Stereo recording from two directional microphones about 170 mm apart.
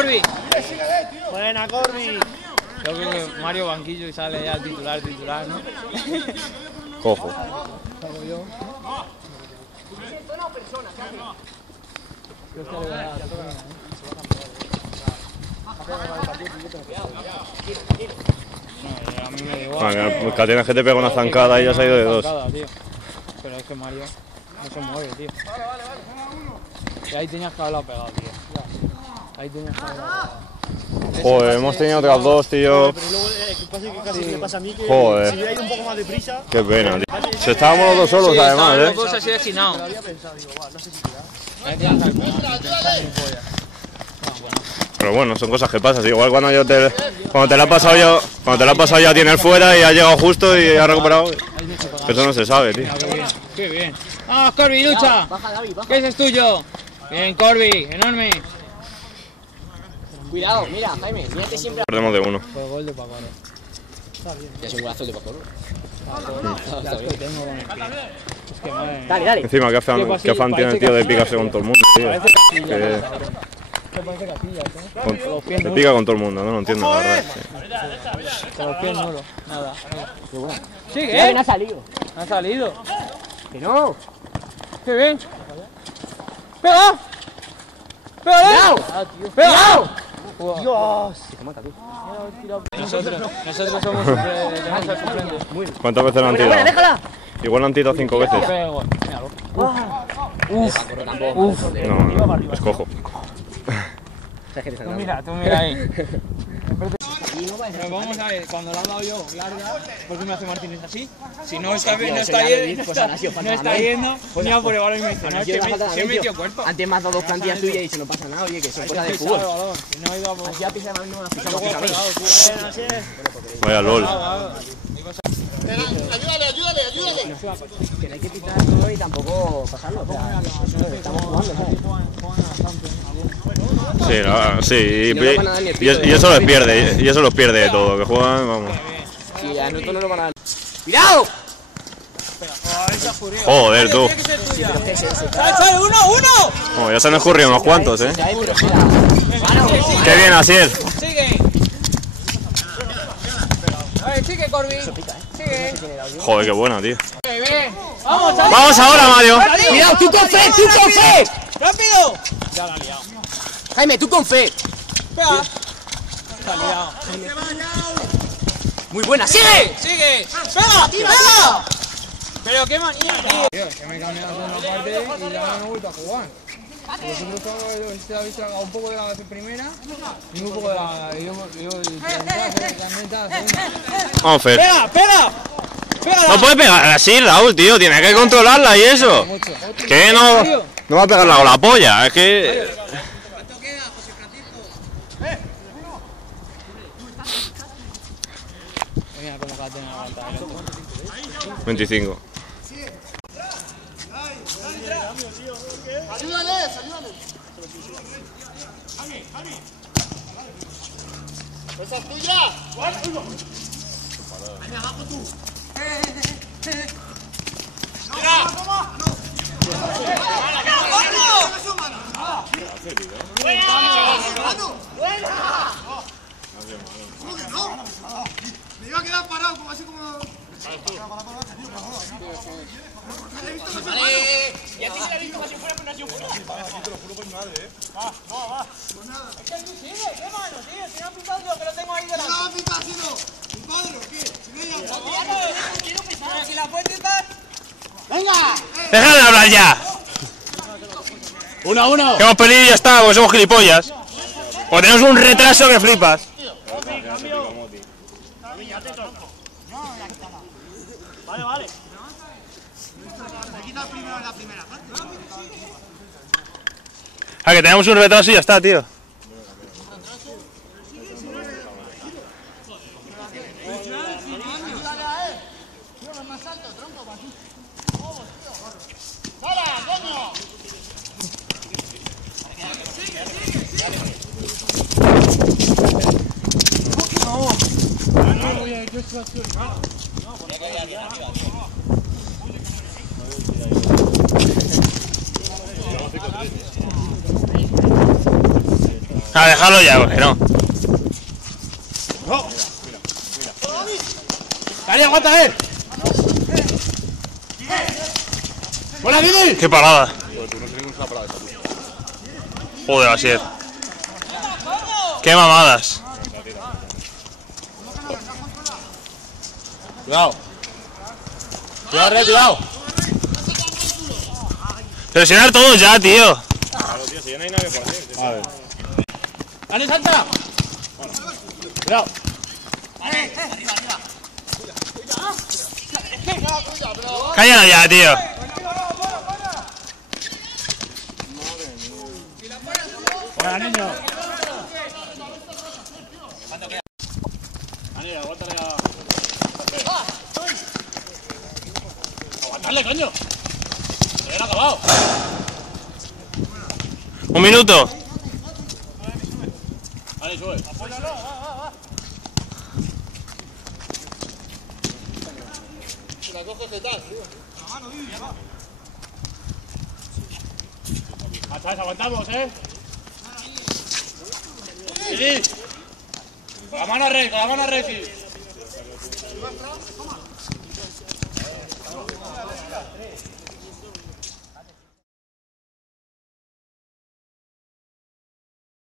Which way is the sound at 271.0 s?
50° left (ahead or behind).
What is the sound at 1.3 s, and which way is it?
Speech, 15° left (ahead or behind).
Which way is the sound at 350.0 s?
10° left (ahead or behind).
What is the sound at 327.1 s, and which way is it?
Speech, 55° left (ahead or behind).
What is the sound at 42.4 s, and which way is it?
Speech, 25° right (ahead or behind).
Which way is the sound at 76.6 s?
10° left (ahead or behind).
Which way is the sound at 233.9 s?
30° left (ahead or behind).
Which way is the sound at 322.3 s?
25° left (ahead or behind).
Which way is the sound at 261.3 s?
30° left (ahead or behind).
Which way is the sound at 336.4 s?
20° right (ahead or behind).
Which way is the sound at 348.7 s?
15° right (ahead or behind).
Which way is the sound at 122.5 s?
20° left (ahead or behind).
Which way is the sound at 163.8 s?
25° left (ahead or behind).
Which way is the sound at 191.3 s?
Centre (ahead or behind).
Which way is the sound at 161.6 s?
45° left (ahead or behind).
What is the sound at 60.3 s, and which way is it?
Speech, 25° right (ahead or behind).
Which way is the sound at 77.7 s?
50° right (ahead or behind).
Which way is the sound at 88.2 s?
20° left (ahead or behind).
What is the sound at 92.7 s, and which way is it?
Speech, 30° left (ahead or behind).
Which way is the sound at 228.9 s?
5° left (ahead or behind).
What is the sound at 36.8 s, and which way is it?
Speech, 5° right (ahead or behind).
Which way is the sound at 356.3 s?
10° right (ahead or behind).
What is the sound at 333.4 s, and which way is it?
Speech, 10° left (ahead or behind).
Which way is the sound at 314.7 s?
30° left (ahead or behind).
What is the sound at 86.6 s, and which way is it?
Speech, 20° left (ahead or behind).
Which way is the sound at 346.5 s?
40° right (ahead or behind).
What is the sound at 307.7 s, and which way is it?
Clip-clop, centre (ahead or behind).